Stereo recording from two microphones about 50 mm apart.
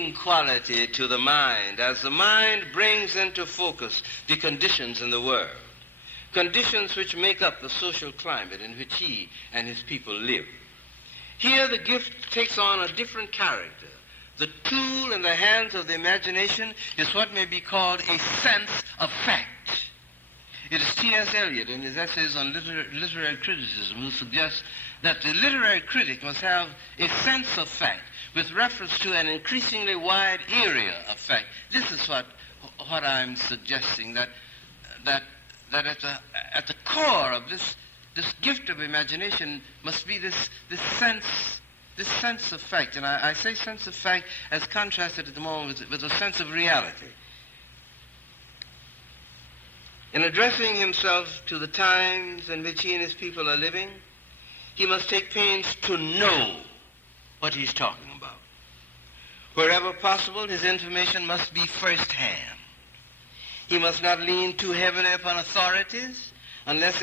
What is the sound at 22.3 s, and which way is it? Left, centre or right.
A man's voice, left.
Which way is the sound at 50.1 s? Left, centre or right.
Left.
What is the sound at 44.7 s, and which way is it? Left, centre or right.
A man's voice, left.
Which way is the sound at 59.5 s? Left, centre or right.
Left.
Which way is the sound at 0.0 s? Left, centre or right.
Left.